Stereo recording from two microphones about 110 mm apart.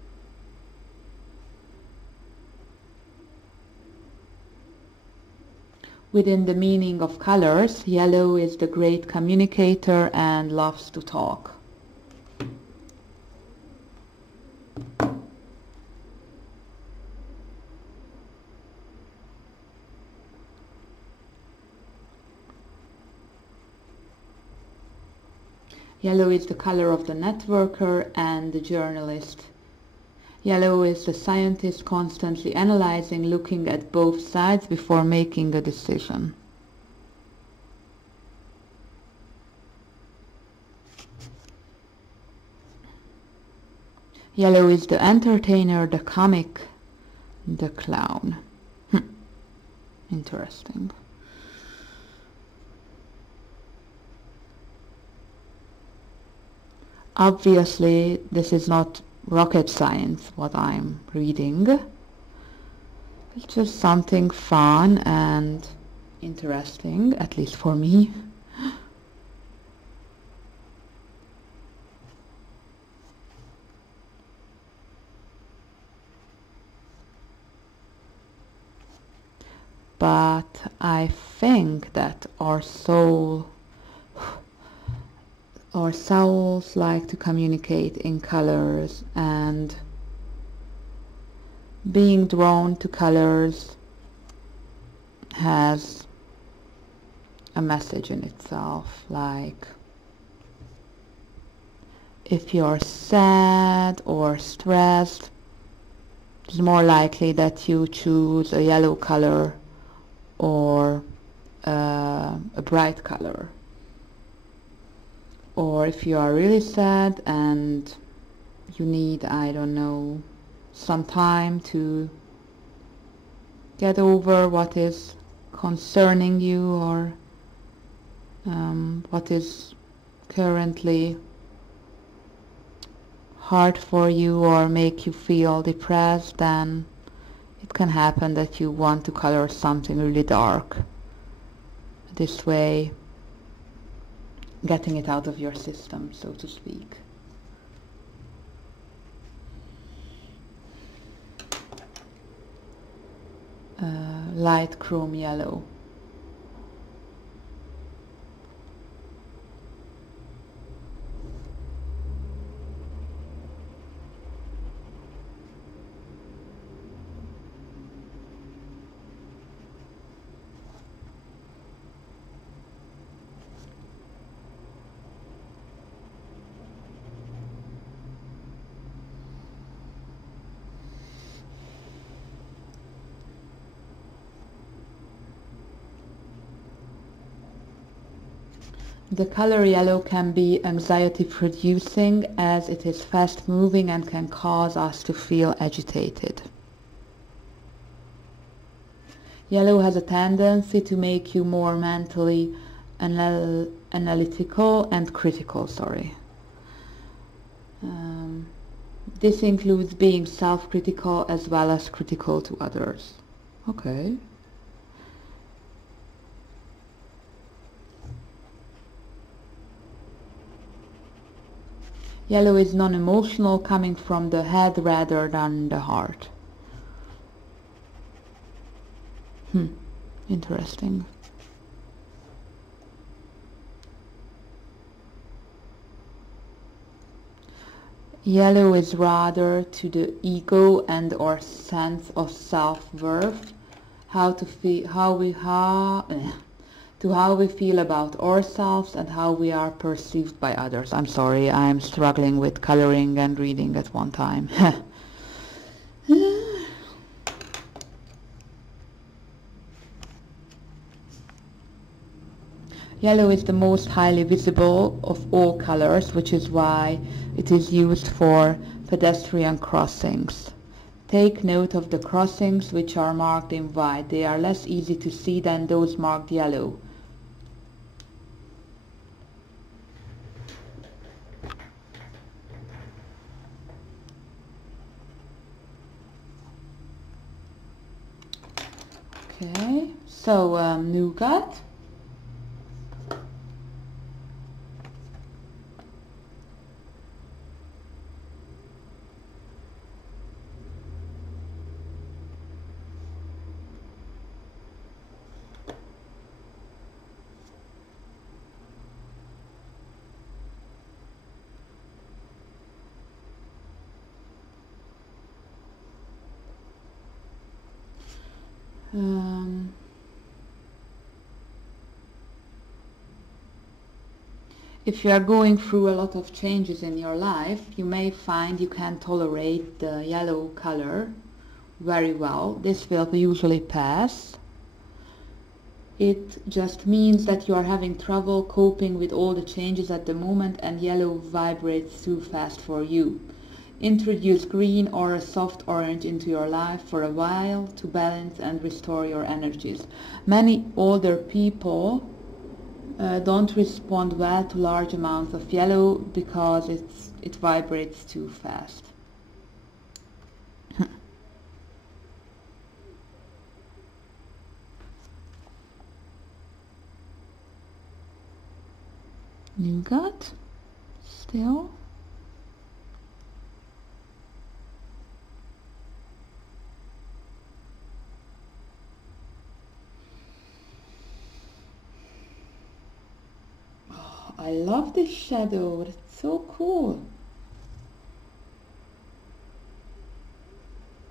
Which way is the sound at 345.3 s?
50° right (ahead or behind).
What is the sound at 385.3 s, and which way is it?
A woman's voice, 55° right (ahead or behind).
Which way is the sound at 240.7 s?
40° right (ahead or behind).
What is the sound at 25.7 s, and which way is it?
Speech, 55° right (ahead or behind).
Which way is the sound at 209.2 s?
50° right (ahead or behind).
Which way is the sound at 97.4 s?
50° right (ahead or behind).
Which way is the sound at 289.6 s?
40° right (ahead or behind).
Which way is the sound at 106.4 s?
55° right (ahead or behind).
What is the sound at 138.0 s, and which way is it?
Speech, 50° right (ahead or behind).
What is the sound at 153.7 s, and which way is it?
Speech, 45° right (ahead or behind).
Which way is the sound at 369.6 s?
50° right (ahead or behind).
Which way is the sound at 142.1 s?
50° right (ahead or behind).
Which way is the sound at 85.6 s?
50° right (ahead or behind).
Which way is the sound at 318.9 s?
55° right (ahead or behind).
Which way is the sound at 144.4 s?
55° right (ahead or behind).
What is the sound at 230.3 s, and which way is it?
Speech, 55° right (ahead or behind).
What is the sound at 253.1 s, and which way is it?
Music, 55° right (ahead or behind).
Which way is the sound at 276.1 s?
50° right (ahead or behind).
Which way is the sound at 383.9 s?
40° right (ahead or behind).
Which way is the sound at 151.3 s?
10° right (ahead or behind).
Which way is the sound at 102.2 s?
55° right (ahead or behind).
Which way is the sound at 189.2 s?
50° right (ahead or behind).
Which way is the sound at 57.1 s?
45° right (ahead or behind).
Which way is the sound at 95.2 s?
50° right (ahead or behind).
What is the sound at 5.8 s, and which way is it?
A woman's voice, 50° right (ahead or behind).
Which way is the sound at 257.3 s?
10° right (ahead or behind).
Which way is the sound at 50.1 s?
50° right (ahead or behind).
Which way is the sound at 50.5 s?
45° right (ahead or behind).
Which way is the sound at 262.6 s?
50° right (ahead or behind).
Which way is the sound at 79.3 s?
55° right (ahead or behind).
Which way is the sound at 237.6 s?
50° right (ahead or behind).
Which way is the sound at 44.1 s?
50° right (ahead or behind).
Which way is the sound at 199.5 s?
50° right (ahead or behind).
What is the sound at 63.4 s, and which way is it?
Speech, 50° right (ahead or behind).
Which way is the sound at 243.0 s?
50° right (ahead or behind).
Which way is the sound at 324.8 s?
50° right (ahead or behind).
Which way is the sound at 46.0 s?
55° right (ahead or behind).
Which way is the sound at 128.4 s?
55° right (ahead or behind).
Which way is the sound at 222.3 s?
50° right (ahead or behind).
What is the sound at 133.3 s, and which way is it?
Speech, 55° right (ahead or behind).